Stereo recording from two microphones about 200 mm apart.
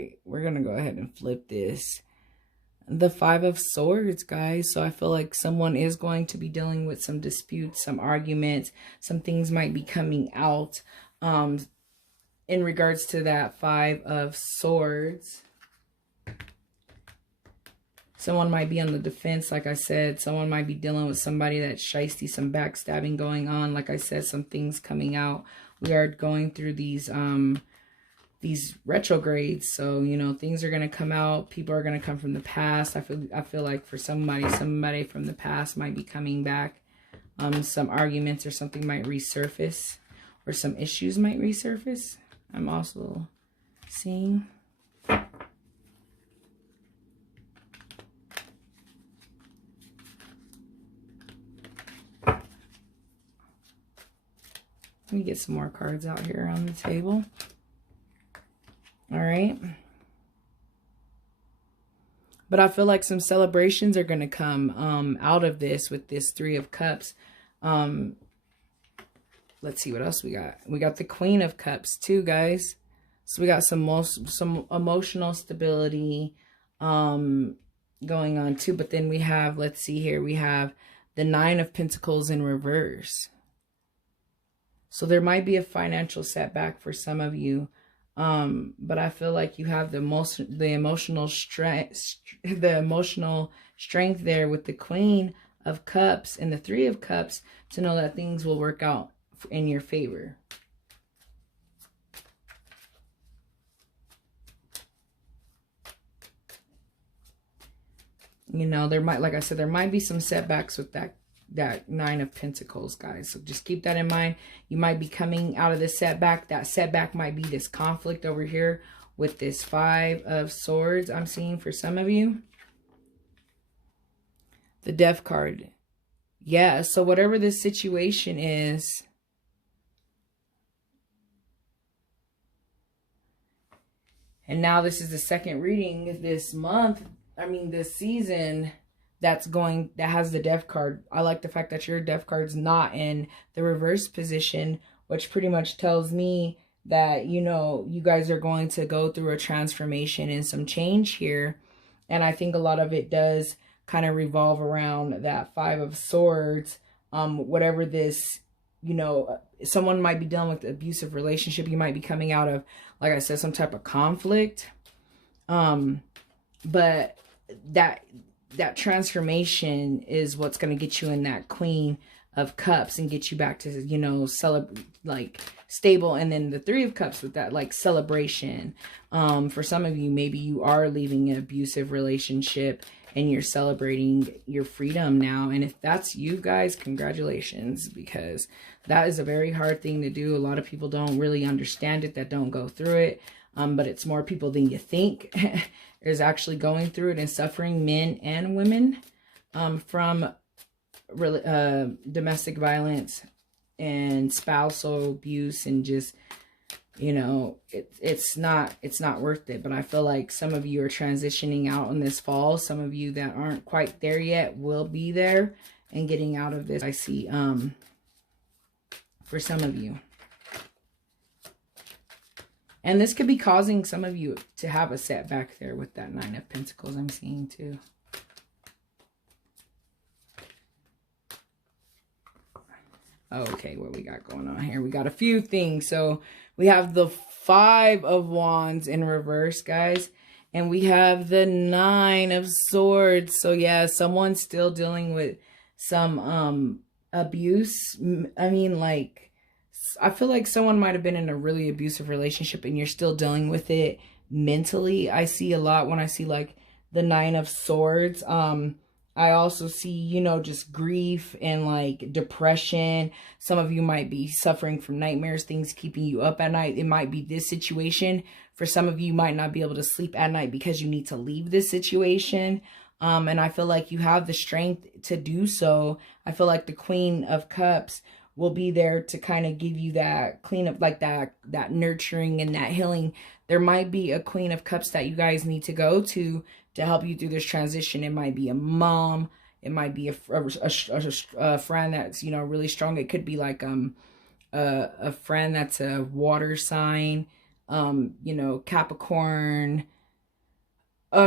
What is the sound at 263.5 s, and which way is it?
Speech, 40° right (ahead or behind).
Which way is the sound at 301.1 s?
45° right (ahead or behind).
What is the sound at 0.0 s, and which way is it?
Speech, 35° right (ahead or behind).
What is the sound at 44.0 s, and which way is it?
Speech, 40° right (ahead or behind).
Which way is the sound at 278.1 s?
35° right (ahead or behind).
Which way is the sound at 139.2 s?
40° right (ahead or behind).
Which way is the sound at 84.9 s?
45° right (ahead or behind).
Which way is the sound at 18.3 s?
45° right (ahead or behind).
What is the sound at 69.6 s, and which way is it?
Speech, 45° right (ahead or behind).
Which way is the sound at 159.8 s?
45° right (ahead or behind).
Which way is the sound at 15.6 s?
15° right (ahead or behind).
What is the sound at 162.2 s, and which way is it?
Speech, 45° right (ahead or behind).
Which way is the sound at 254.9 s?
40° right (ahead or behind).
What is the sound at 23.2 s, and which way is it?
Speech, 45° right (ahead or behind).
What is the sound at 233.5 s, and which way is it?
Speech, 45° right (ahead or behind).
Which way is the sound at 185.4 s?
45° right (ahead or behind).